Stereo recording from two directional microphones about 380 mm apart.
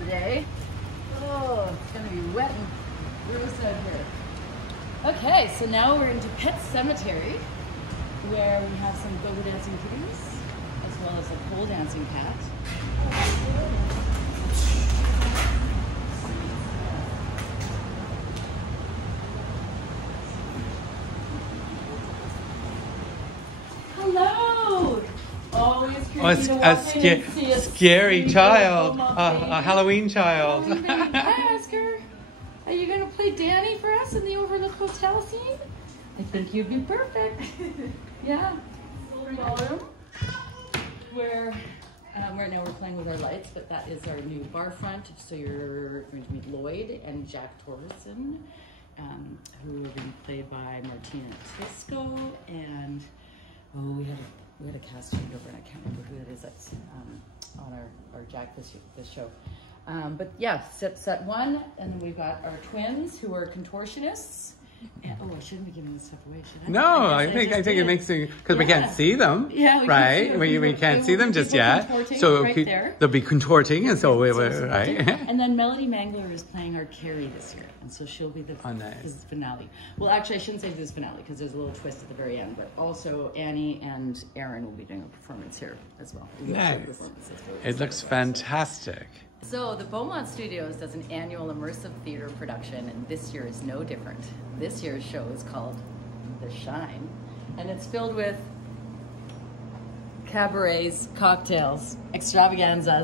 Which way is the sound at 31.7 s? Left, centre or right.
Right.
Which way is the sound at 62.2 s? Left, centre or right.
Centre.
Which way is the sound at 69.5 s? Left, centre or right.
Centre.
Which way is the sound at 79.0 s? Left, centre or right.
Centre.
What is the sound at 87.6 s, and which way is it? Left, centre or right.
A woman's voice, centre.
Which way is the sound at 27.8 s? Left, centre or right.
Centre.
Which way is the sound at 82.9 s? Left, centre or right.
Centre.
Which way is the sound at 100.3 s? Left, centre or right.
Centre.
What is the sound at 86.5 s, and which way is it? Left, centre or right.
A woman's voice, centre.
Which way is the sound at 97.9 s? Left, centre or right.
Centre.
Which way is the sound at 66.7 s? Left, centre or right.
Centre.